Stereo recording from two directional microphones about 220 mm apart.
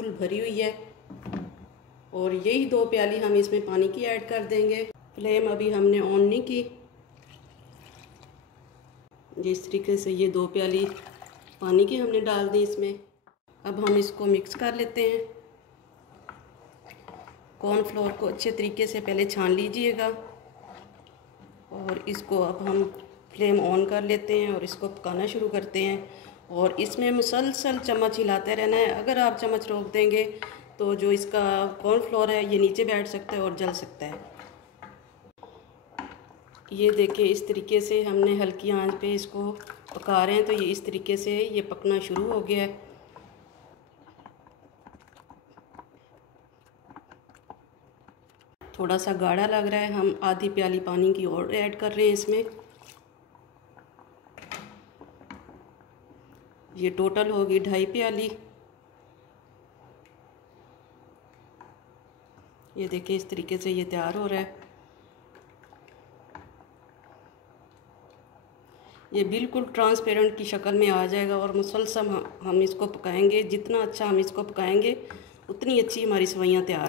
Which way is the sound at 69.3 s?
45° left (ahead or behind).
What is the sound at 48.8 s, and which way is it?
Speech, 45° left (ahead or behind).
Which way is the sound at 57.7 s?
45° left (ahead or behind).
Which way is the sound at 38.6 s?
40° left (ahead or behind).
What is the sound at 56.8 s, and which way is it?
Speech, 45° left (ahead or behind).